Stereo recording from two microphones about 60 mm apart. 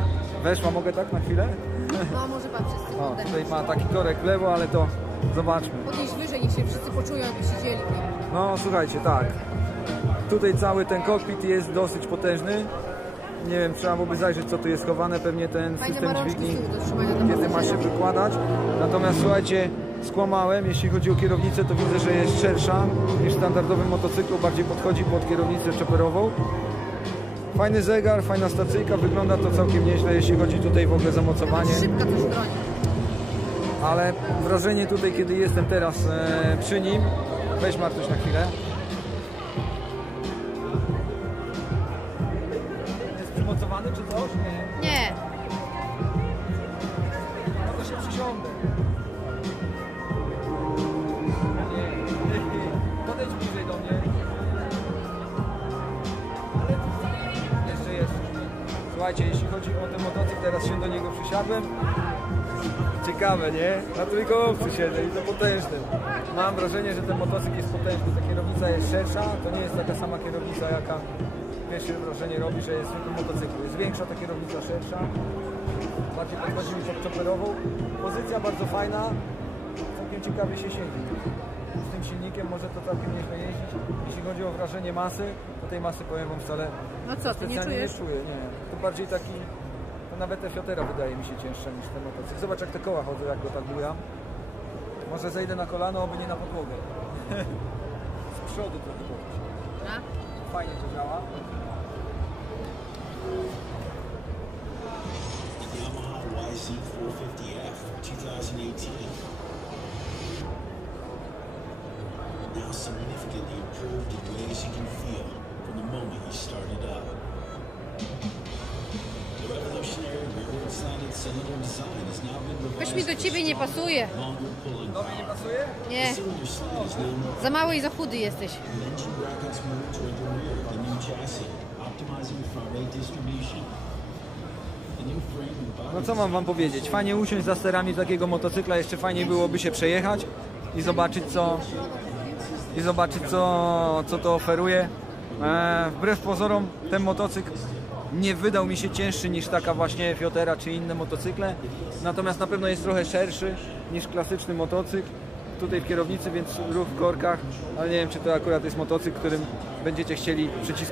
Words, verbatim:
Weszła, mogę tak na chwilę? No może pan wszyscy. O, tutaj ma taki korek w lewo, ale to zobaczmy. Podnieść wyżej, niech się wszyscy poczują, jakby siedzieli. No słuchajcie, tak. Tutaj cały ten kokpit jest dosyć potężny. Nie wiem, trzeba byłoby zajrzeć, co tu jest schowane. Pewnie ten system dźwigni, kiedy ma się wykładać. Natomiast słuchajcie, skłamałem. Jeśli chodzi o kierownicę, to widzę, że jest szersza niż w standardowym motocyklu. Bardziej podchodzi pod kierownicę chopperową. Fajny zegar, fajna stacyjka. Wygląda to całkiem nieźle, jeśli chodzi tutaj w ogóle zamocowanie. Szybka coś broni. Ale wrażenie tutaj, kiedy jestem teraz e, przy nim. Weź Martuś na chwilę. Jest przymocowany czy coś? Nie. Nie. No to się przysiądę. Nie. Podejdź bliżej do mnie. Ale jeszcze jest. Słuchajcie, jeśli chodzi o ten motocykl, teraz się do niego przysiadłem. Ciekawe, nie? Na trójkołowcu siedzę i to potężny. Mam wrażenie, że ten motocykl jest potężny. Ta kierownica jest szersza, to nie jest taka sama kierownica, jaka pierwsze wrażenie robi, że jest w tym motocyklu. Jest większa ta kierownica, szersza. Bardziej podchodzi mi pod chopperową. Pozycja bardzo fajna. Całkiem ciekawie się siedzi. Z tym silnikiem może to całkiem nieźle jeździć. Jeśli chodzi o wrażenie masy, to tej masy powiem wam wcale no co, ty nie czujesz? Nie czuję, nie. To bardziej taki... To nawet Fiotera wydaje mi się cięższa niż ten motocykl. Zobacz, jak te koła chodzą, jak go tak bujam. Może zejdę na kolano, oby nie na podłogę. Z przodu trochę podnieść. Fajnie to działa. Yamaha Y C czterysta pięćdziesiąt F dwa tysiące osiemnaście. Now significantly improved in ways you can feel from the moment you started up. Weź mi do ciebie nie pasuje. Do mnie nie pasuje? Nie. Za mały i za chudy jesteś. No co mam wam powiedzieć? Fajnie usiąść za sterami takiego motocykla, jeszcze fajniej byłoby się przejechać i zobaczyć co i zobaczyć co, co to oferuje. Eee, wbrew pozorom ten motocykl nie wydał mi się cięższy niż taka właśnie Fiotera czy inne motocykle, natomiast na pewno jest trochę szerszy niż klasyczny motocykl tutaj w kierownicy, więc ruch w korkach, ale nie wiem, czy to akurat jest motocykl, którym będziecie chcieli przyciskać.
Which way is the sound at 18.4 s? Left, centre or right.
Centre.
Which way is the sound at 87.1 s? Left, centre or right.
Right.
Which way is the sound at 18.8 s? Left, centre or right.
Centre.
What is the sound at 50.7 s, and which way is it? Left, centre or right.
Music, centre.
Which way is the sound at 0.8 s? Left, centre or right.
Right.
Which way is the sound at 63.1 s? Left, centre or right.
Left.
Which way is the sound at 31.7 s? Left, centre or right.
Right.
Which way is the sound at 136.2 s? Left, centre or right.
Centre.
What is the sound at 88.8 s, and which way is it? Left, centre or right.
Speech, left.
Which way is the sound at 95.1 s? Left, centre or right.
Left.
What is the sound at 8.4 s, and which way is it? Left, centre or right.
A man's voice, right.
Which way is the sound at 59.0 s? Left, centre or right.
Centre.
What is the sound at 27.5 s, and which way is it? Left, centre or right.
Speech, centre.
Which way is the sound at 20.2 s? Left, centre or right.
Centre.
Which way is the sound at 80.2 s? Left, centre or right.
Left.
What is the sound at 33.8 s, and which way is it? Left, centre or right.
Speech, right.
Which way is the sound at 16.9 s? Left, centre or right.
Right.